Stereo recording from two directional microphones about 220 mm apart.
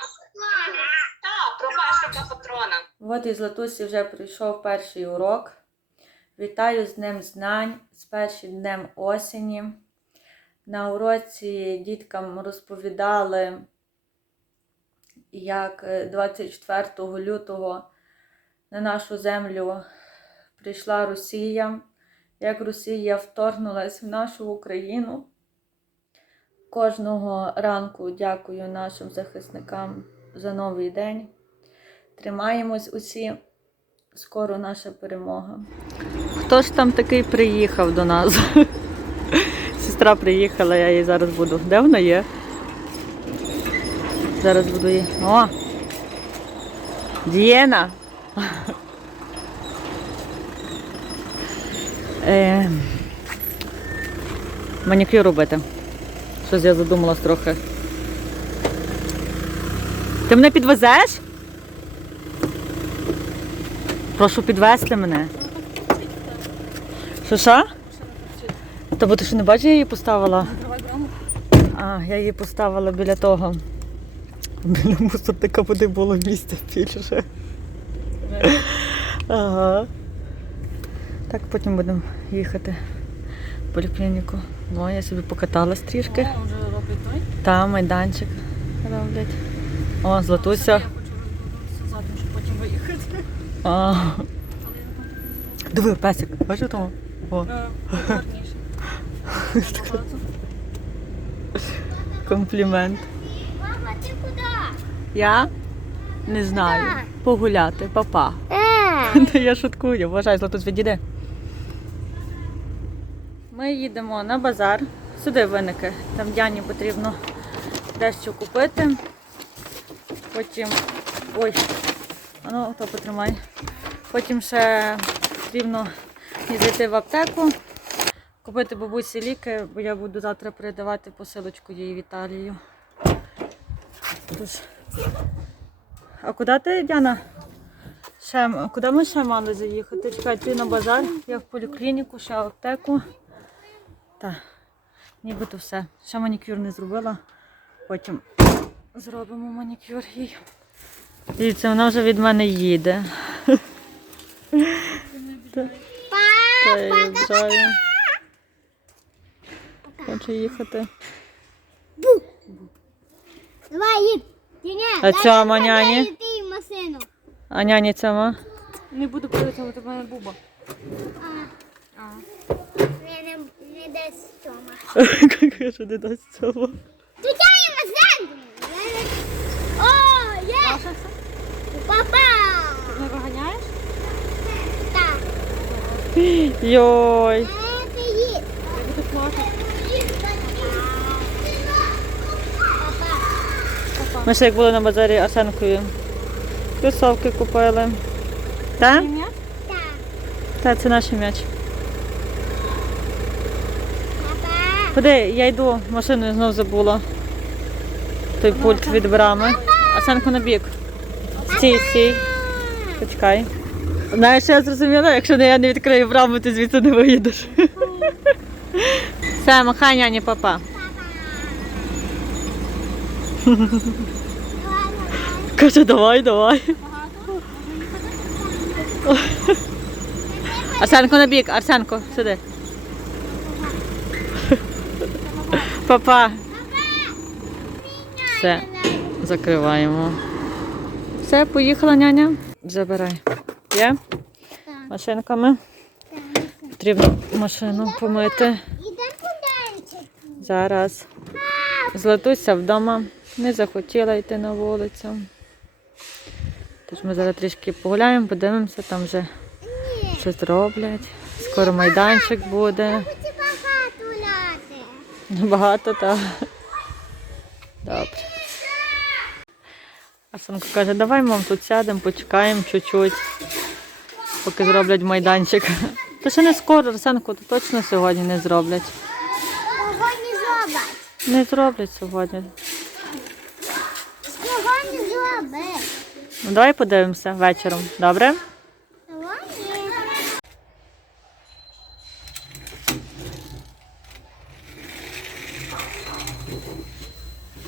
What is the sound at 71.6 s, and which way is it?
Speech, 10° right (ahead or behind).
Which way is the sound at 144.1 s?
10° right (ahead or behind).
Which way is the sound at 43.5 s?
30° right (ahead or behind).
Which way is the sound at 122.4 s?
10° right (ahead or behind).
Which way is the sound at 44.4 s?
5° right (ahead or behind).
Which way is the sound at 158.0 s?
45° right (ahead or behind).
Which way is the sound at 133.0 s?
25° right (ahead or behind).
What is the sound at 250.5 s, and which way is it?
Speech, 5° right (ahead or behind).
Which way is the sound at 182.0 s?
45° right (ahead or behind).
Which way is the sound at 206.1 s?
5° left (ahead or behind).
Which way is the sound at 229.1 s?
Centre (ahead or behind).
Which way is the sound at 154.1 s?
5° right (ahead or behind).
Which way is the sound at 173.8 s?
40° right (ahead or behind).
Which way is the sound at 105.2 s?
5° right (ahead or behind).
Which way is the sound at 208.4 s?
5° right (ahead or behind).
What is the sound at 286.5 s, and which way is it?
Speech, 5° right (ahead or behind).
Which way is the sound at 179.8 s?
45° right (ahead or behind).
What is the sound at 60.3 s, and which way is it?
Speech, 5° right (ahead or behind).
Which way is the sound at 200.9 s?
Centre (ahead or behind).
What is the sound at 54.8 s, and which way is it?
Speech, centre (ahead or behind).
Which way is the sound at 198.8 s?
10° right (ahead or behind).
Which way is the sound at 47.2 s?
10° right (ahead or behind).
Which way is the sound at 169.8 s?
10° left (ahead or behind).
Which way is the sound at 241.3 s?
10° left (ahead or behind).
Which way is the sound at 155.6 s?
5° right (ahead or behind).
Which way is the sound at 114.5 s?
5° right (ahead or behind).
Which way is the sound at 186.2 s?
Centre (ahead or behind).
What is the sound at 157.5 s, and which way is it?
Speech, 45° right (ahead or behind).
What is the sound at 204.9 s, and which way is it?
Speech, 10° right (ahead or behind).